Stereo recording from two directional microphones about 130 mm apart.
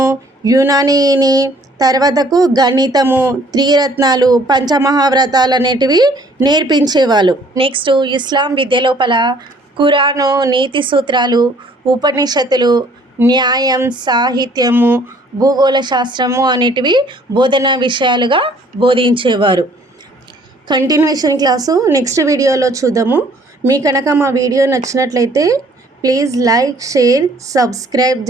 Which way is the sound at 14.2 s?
30° right (ahead or behind).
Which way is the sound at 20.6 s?
30° right (ahead or behind).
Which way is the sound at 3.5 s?
30° right (ahead or behind).